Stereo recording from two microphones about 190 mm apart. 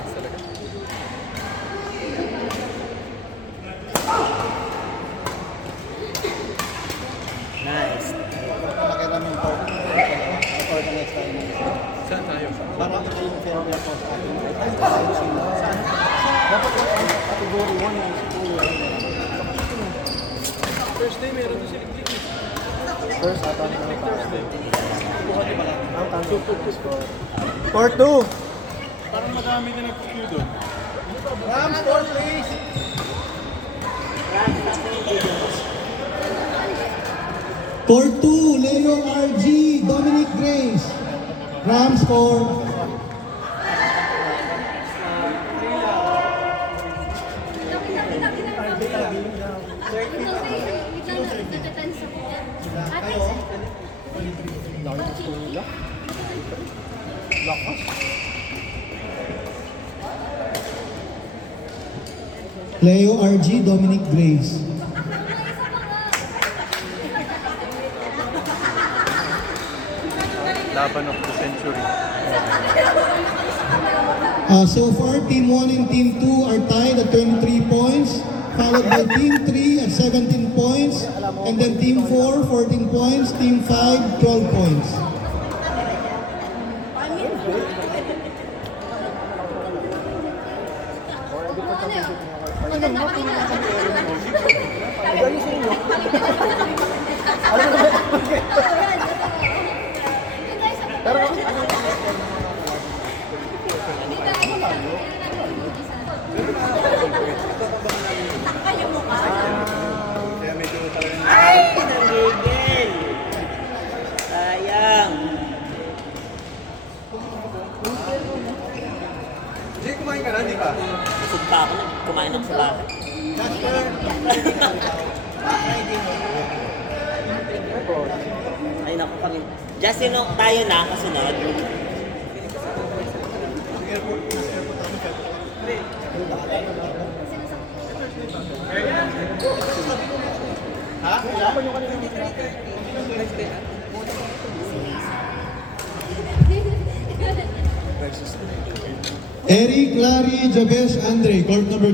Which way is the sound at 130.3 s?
45° right (ahead or behind).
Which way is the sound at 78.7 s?
5° left (ahead or behind).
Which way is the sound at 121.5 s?
45° right (ahead or behind).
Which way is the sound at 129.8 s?
50° right (ahead or behind).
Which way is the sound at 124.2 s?
45° right (ahead or behind).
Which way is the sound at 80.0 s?
40° left (ahead or behind).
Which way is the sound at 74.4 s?
40° left (ahead or behind).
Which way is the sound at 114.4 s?
50° right (ahead or behind).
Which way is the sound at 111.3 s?
50° right (ahead or behind).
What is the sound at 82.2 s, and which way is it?
Speech, 40° left (ahead or behind).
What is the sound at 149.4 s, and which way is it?
A man's voice, 40° left (ahead or behind).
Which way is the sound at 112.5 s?
60° right (ahead or behind).